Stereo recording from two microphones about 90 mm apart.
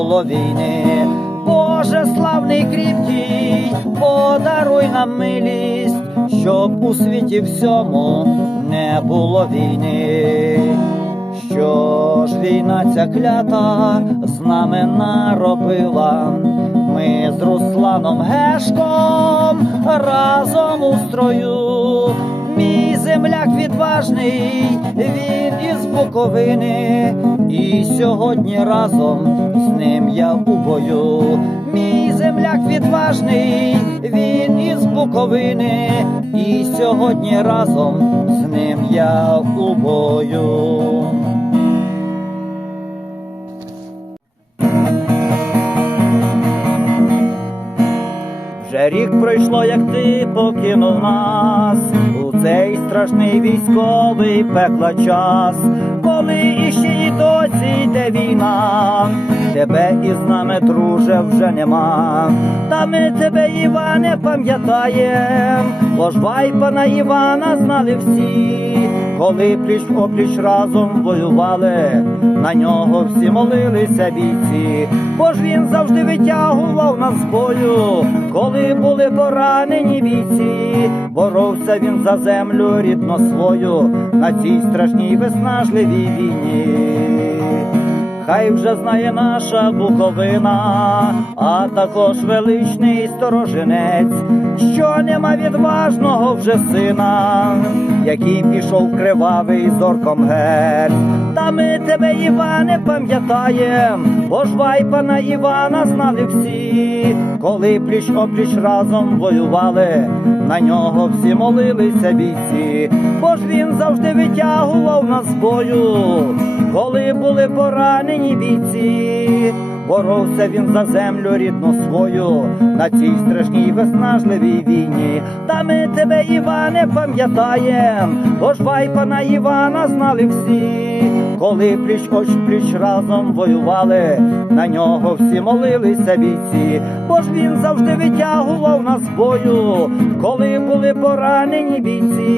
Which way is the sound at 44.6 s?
25° right (ahead or behind).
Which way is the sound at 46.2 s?
5° right (ahead or behind).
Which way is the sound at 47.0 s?
20° right (ahead or behind).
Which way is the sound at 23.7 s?
5° left (ahead or behind).